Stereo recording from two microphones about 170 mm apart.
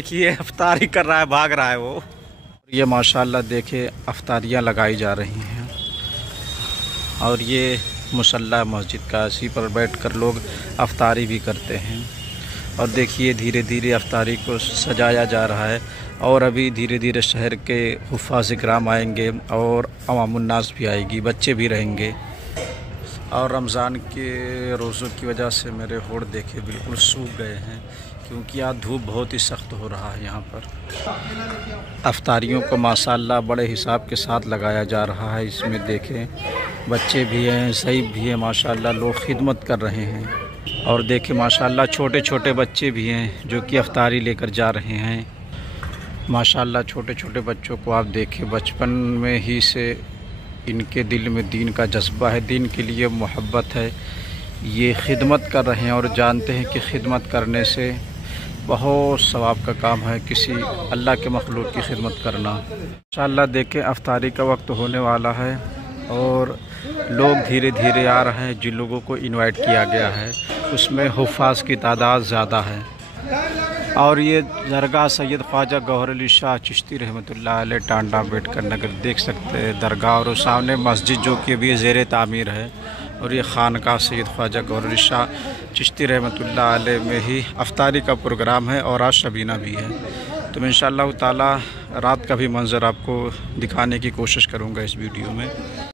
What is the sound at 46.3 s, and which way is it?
Speech, 5° right (ahead or behind).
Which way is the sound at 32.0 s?
Centre (ahead or behind).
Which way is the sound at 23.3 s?
Centre (ahead or behind).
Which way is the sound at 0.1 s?
5° left (ahead or behind).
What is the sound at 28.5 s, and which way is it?
Speech, 5° left (ahead or behind).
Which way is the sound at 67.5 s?
10° left (ahead or behind).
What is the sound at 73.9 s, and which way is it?
A man's voice, 15° right (ahead or behind).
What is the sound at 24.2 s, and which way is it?
Speech, 5° left (ahead or behind).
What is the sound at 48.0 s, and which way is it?
Speech, 5° left (ahead or behind).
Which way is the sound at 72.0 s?
5° left (ahead or behind).